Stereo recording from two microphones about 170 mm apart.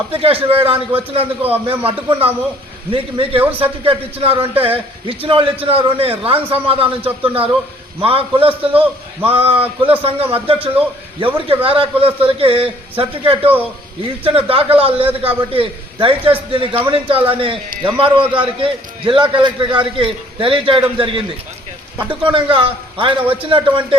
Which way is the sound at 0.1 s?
35° right (ahead or behind).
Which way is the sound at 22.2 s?
30° right (ahead or behind).